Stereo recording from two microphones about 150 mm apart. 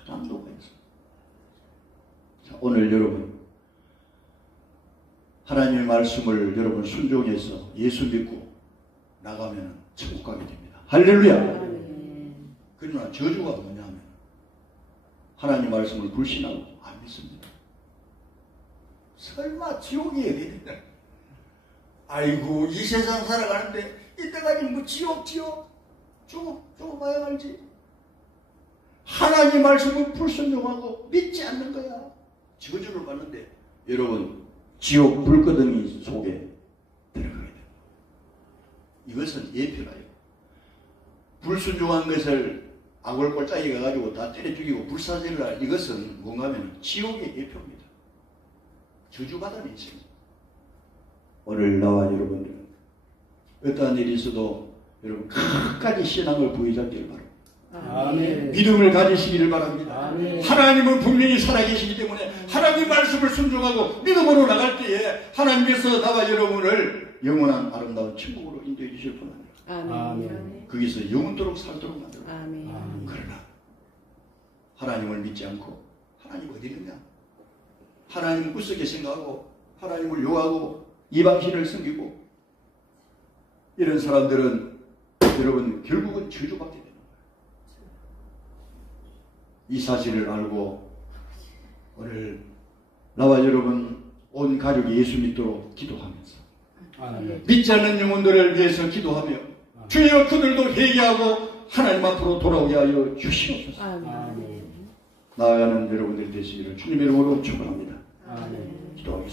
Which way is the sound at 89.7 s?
20° left (ahead or behind).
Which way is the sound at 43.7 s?
20° left (ahead or behind).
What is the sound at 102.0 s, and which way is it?
A man's voice, 25° left (ahead or behind).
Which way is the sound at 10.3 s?
25° left (ahead or behind).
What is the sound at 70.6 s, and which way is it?
A man's voice, 20° left (ahead or behind).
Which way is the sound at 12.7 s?
20° left (ahead or behind).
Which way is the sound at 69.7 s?
55° left (ahead or behind).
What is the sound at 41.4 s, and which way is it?
A woman's voice, 20° left (ahead or behind).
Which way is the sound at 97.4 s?
20° left (ahead or behind).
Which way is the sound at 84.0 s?
20° left (ahead or behind).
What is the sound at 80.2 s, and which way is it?
A man's voice, 20° left (ahead or behind).